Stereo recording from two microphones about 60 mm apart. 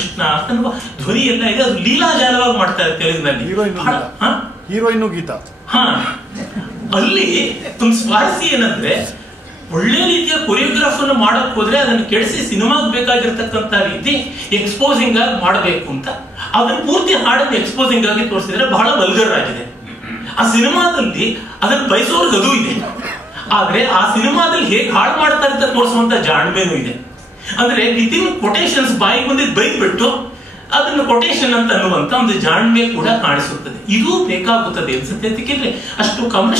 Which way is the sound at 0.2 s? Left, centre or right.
Centre.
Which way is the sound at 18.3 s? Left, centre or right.
Centre.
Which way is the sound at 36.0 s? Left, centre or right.
Centre.